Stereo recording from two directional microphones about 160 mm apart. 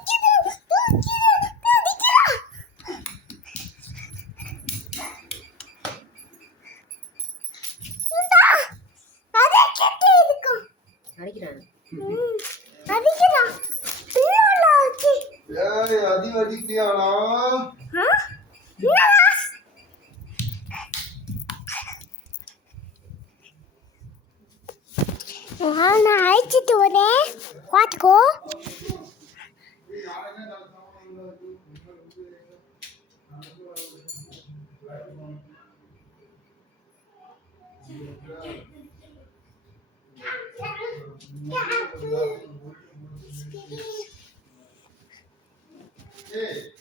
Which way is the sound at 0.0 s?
45° left (ahead or behind).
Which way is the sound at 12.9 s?
5° left (ahead or behind).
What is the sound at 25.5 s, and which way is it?
A child's voice, 30° left (ahead or behind).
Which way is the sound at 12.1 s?
20° left (ahead or behind).